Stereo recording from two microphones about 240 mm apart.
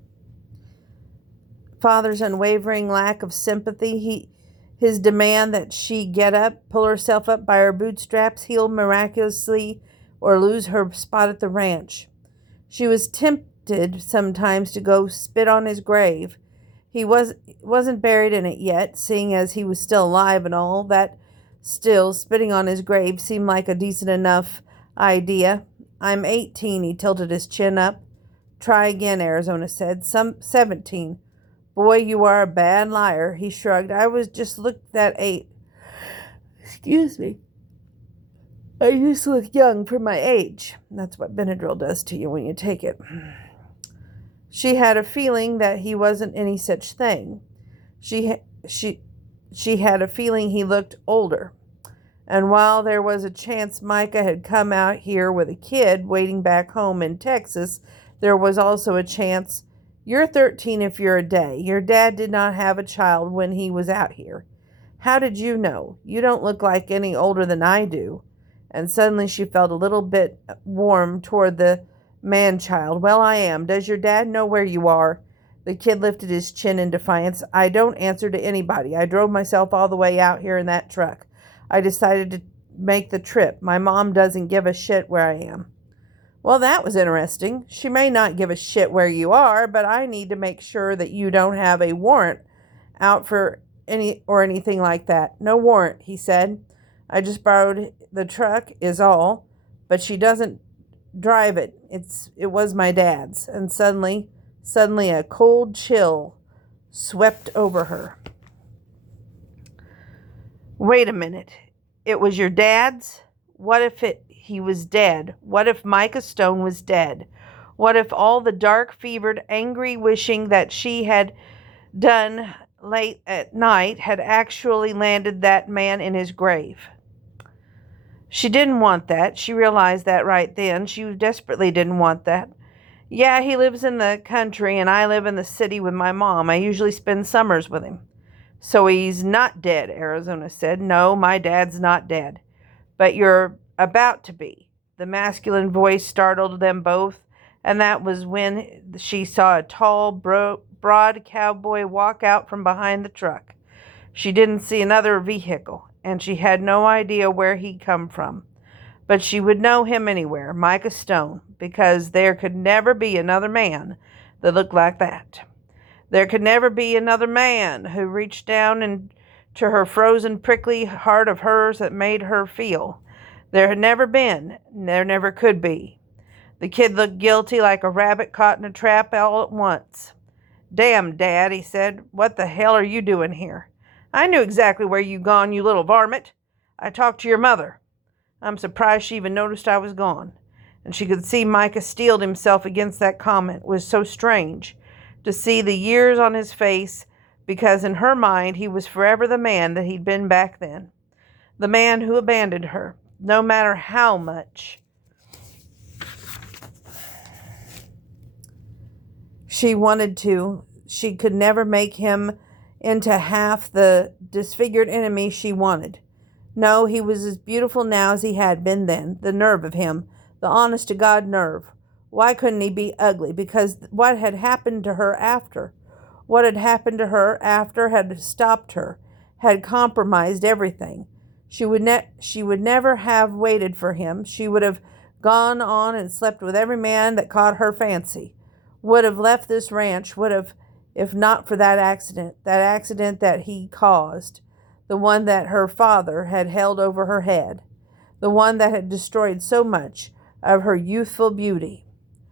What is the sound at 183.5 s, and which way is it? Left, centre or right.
Speech, centre.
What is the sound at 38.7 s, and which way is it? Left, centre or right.
A woman's voice, centre.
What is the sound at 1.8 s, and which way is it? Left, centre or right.
A woman's voice, centre.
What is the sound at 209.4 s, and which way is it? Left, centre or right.
A woman's voice, centre.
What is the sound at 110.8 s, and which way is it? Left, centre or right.
Speech, centre.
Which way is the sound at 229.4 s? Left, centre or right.
Centre.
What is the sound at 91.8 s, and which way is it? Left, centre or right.
A woman's voice, centre.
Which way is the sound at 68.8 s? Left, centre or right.
Centre.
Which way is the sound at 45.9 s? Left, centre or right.
Centre.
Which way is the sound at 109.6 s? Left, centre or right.
Centre.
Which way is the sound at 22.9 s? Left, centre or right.
Centre.